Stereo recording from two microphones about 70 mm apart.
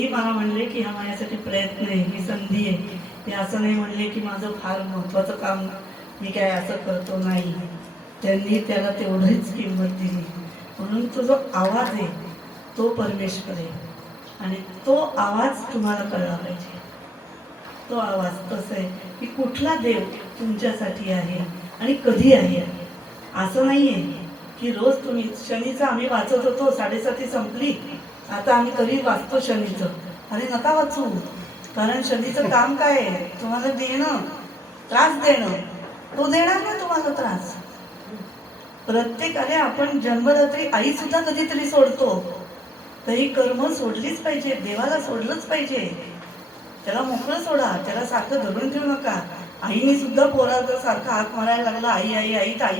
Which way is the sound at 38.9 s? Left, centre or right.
Left.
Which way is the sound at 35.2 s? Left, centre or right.
Left.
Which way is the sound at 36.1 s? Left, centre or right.
Left.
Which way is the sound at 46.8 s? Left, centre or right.
Left.